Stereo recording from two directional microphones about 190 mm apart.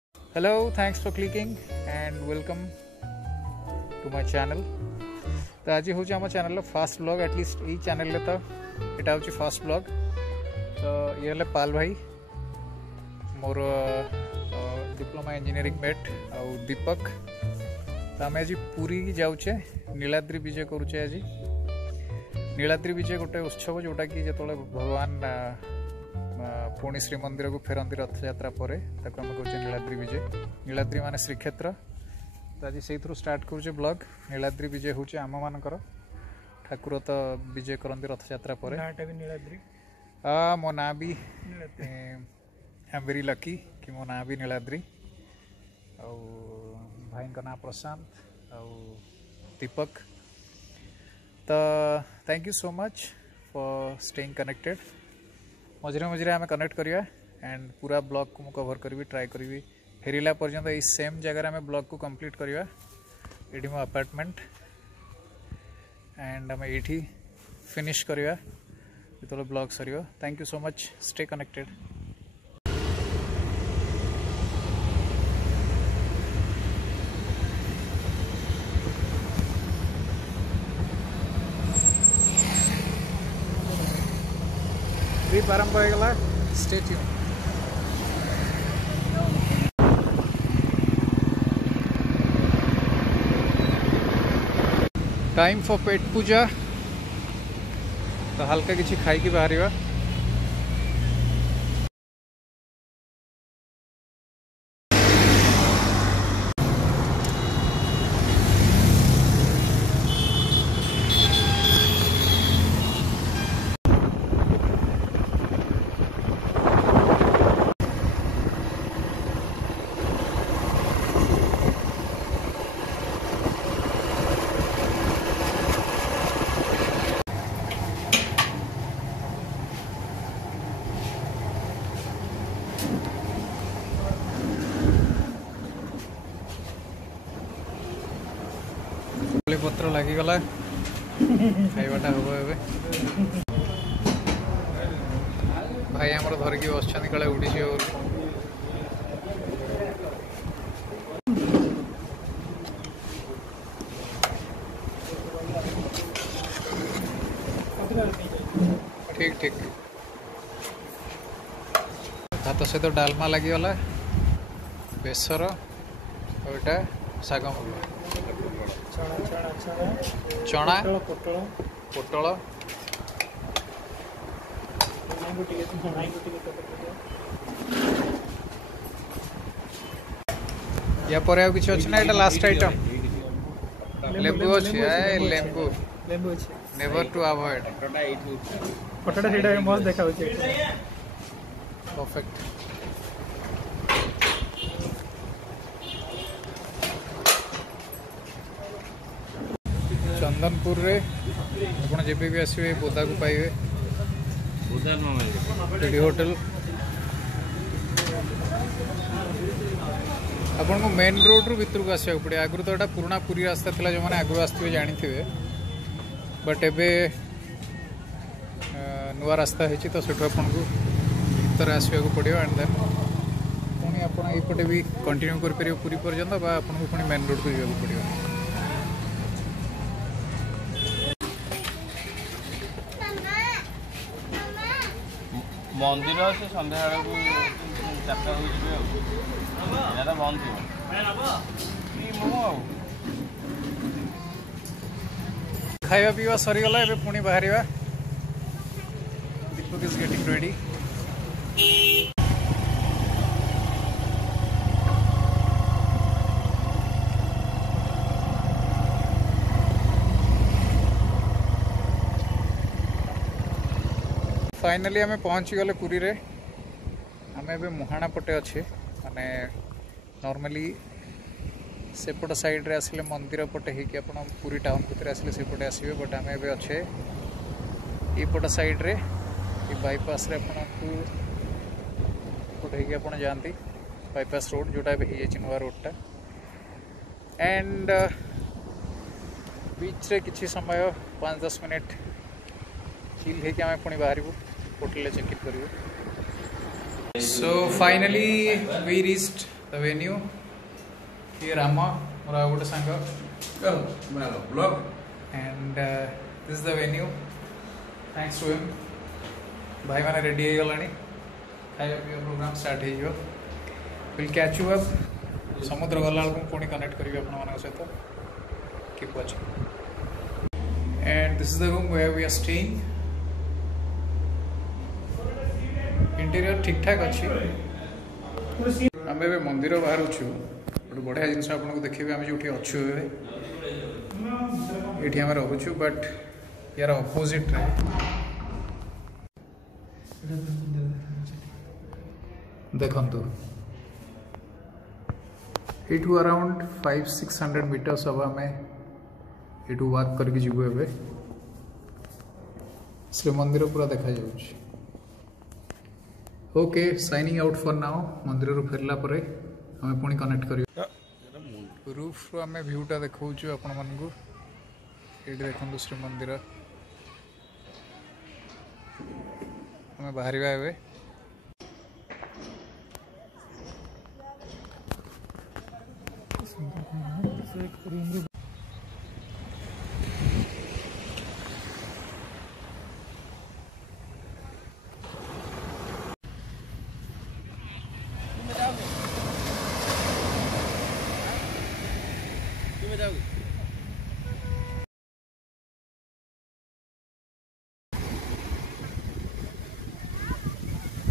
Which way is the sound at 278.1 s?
5° right (ahead or behind).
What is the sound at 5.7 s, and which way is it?
Speech, 10° left (ahead or behind).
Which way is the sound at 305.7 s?
10° left (ahead or behind).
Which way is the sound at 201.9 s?
Centre (ahead or behind).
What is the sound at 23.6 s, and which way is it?
Speech, 10° left (ahead or behind).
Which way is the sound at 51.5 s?
10° left (ahead or behind).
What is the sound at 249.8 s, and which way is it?
Speech, 10° left (ahead or behind).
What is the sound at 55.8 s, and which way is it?
A man's voice, 5° left (ahead or behind).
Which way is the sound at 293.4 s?
5° left (ahead or behind).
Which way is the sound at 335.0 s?
15° right (ahead or behind).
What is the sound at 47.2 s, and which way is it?
A man's voice, 10° left (ahead or behind).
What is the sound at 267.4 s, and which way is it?
Speech, 5° right (ahead or behind).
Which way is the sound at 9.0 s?
10° left (ahead or behind).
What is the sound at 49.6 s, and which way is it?
A man's voice, 10° left (ahead or behind).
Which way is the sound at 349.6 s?
Centre (ahead or behind).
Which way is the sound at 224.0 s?
20° left (ahead or behind).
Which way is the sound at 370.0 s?
5° right (ahead or behind).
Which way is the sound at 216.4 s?
Centre (ahead or behind).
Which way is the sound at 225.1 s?
10° left (ahead or behind).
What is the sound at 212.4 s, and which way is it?
Speech, centre (ahead or behind).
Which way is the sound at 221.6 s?
Centre (ahead or behind).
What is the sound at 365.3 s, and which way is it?
A man's voice, centre (ahead or behind).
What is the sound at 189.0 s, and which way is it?
A man's voice, 5° right (ahead or behind).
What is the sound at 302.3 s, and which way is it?
Speech, centre (ahead or behind).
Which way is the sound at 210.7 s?
5° left (ahead or behind).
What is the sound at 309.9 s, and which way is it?
Speech, 15° left (ahead or behind).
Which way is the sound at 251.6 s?
60° right (ahead or behind).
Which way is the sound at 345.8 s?
5° right (ahead or behind).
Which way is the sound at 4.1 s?
10° left (ahead or behind).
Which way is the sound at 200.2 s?
10° left (ahead or behind).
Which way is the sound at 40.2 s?
10° left (ahead or behind).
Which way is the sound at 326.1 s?
Centre (ahead or behind).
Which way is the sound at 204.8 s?
55° right (ahead or behind).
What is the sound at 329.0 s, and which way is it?
A man's voice, 5° right (ahead or behind).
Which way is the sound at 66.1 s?
Centre (ahead or behind).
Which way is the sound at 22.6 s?
10° left (ahead or behind).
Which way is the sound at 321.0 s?
10° left (ahead or behind).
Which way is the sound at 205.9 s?
5° left (ahead or behind).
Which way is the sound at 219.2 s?
Centre (ahead or behind).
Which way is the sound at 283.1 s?
5° left (ahead or behind).